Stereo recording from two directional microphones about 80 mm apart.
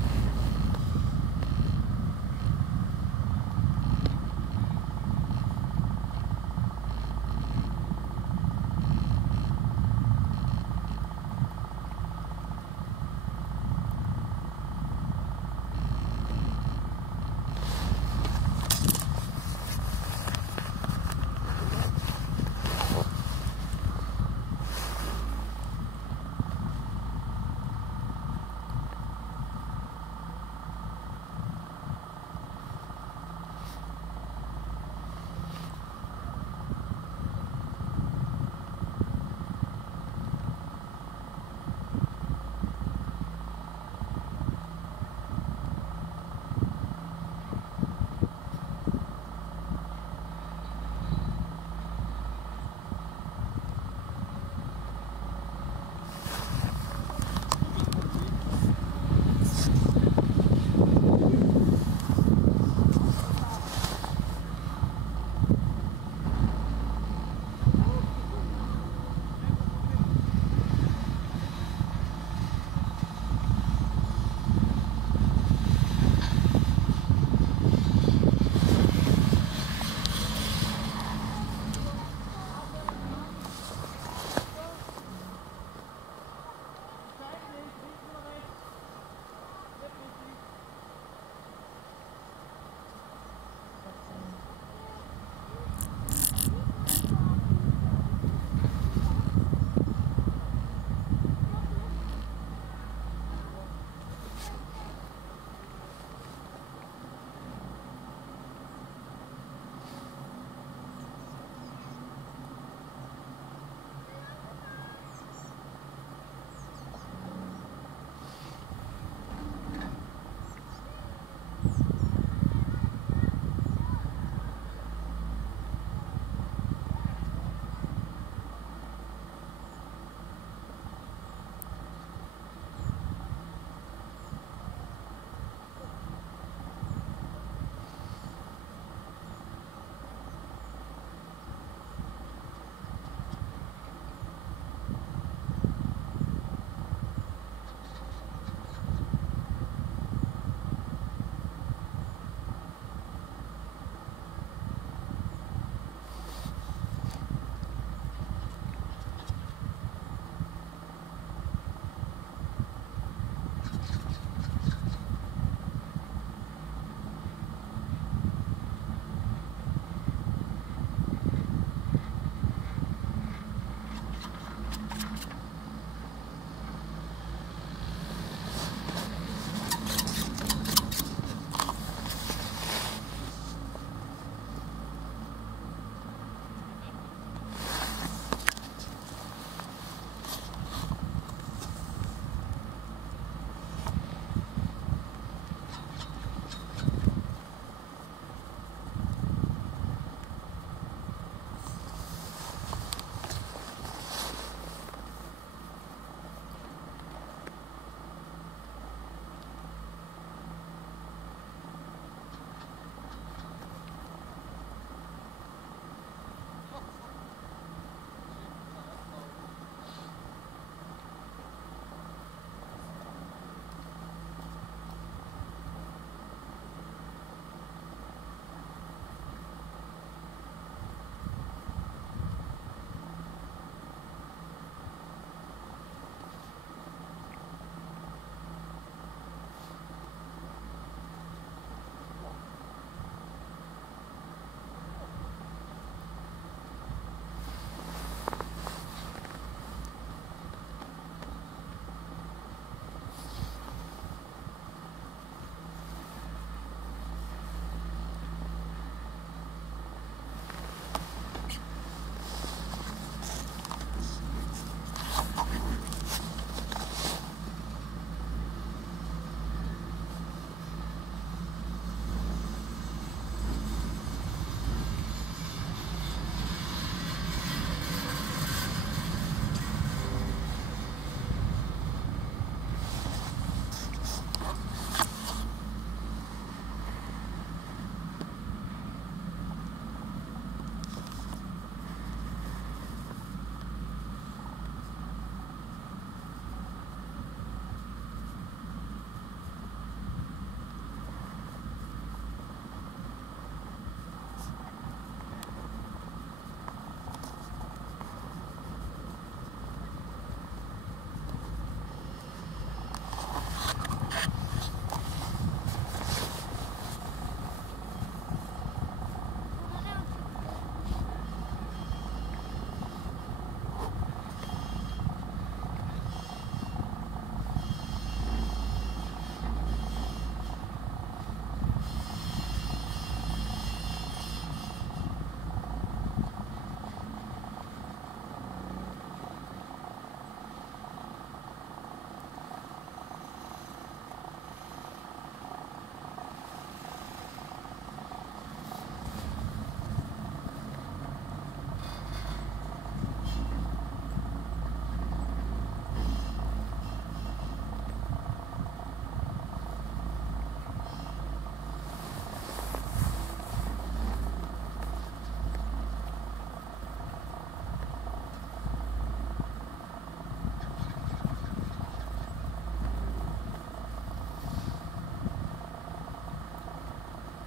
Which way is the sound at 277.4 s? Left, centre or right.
Centre.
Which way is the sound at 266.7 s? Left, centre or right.
Right.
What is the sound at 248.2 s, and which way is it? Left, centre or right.
Walk, centre.